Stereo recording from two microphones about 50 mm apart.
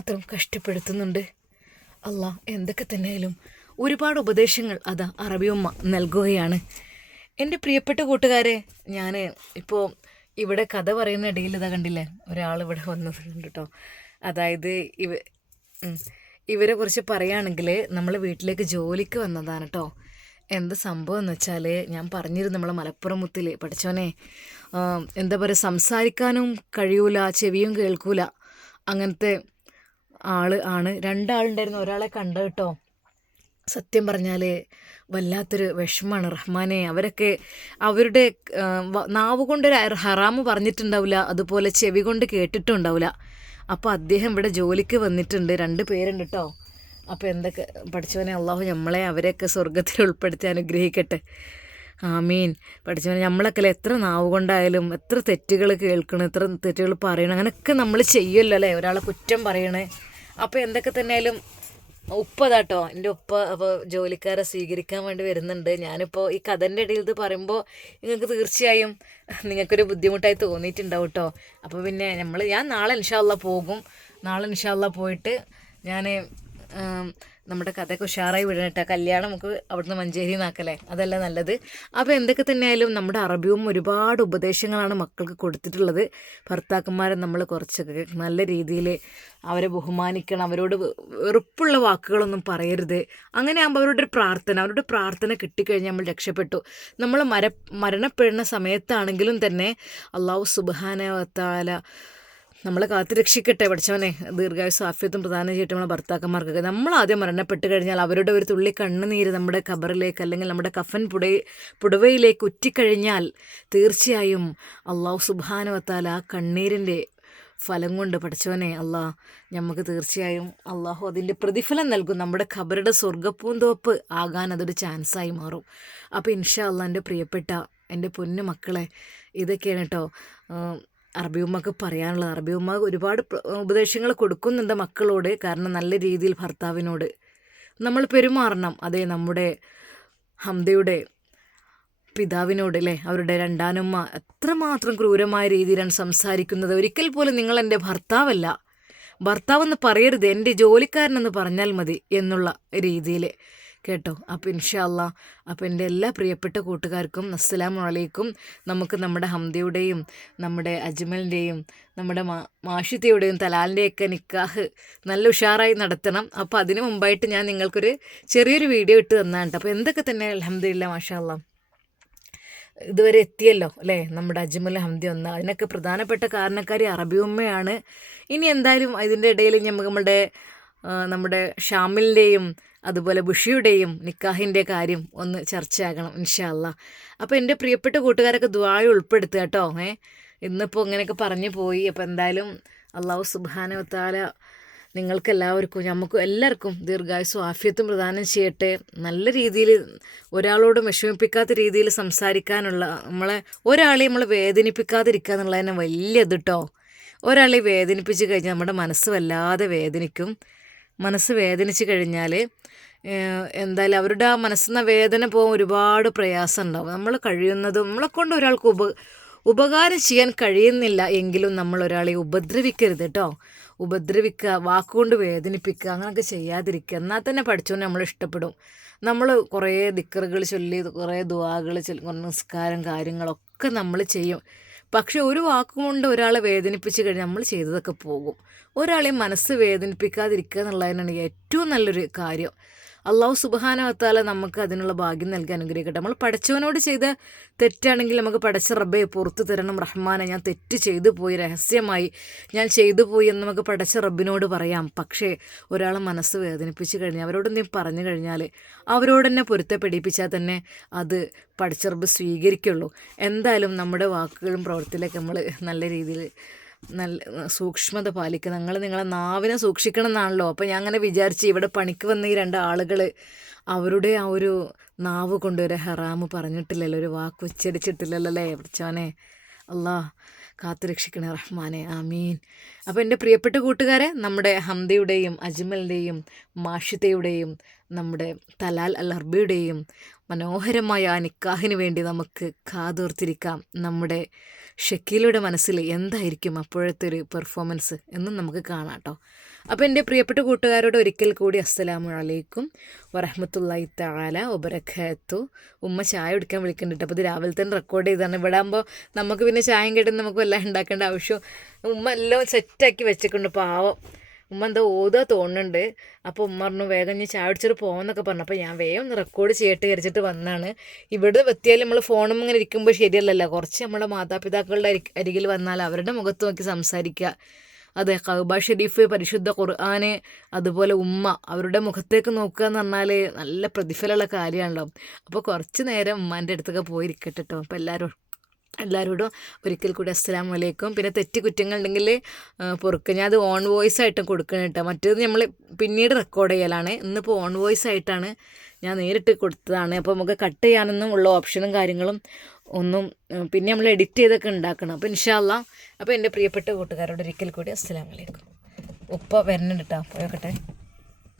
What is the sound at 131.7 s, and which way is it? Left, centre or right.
Speech, right.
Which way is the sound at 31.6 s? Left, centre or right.
Left.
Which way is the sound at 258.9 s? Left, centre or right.
Right.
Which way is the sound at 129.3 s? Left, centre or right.
Right.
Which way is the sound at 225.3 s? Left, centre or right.
Right.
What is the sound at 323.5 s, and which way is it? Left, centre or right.
Speech, right.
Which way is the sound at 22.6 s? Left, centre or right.
Centre.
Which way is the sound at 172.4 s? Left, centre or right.
Right.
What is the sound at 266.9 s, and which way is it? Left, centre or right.
Speech, right.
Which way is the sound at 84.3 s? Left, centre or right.
Right.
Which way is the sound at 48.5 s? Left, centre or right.
Centre.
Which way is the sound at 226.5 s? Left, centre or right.
Right.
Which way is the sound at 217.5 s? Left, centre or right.
Left.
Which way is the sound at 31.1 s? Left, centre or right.
Left.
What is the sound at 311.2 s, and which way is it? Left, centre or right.
Speech, right.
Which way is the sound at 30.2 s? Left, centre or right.
Right.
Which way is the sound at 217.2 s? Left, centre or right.
Left.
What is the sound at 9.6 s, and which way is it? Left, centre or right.
Speech, centre.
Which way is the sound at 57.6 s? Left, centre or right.
Centre.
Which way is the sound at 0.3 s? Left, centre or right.
Right.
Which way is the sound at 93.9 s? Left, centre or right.
Left.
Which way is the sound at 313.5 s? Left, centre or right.
Left.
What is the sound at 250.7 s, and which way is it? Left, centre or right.
Speech, right.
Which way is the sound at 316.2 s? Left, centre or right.
Left.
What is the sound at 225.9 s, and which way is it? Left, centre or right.
A woman's voice, right.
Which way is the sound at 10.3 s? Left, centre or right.
Centre.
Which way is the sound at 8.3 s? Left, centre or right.
Centre.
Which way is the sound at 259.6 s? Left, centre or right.
Right.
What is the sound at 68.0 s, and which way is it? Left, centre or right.
Speech, centre.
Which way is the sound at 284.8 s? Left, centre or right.
Centre.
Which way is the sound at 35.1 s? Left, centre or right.
Right.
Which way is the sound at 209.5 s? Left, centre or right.
Centre.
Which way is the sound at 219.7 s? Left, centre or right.
Centre.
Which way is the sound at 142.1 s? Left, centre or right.
Right.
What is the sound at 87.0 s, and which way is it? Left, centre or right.
Speech, right.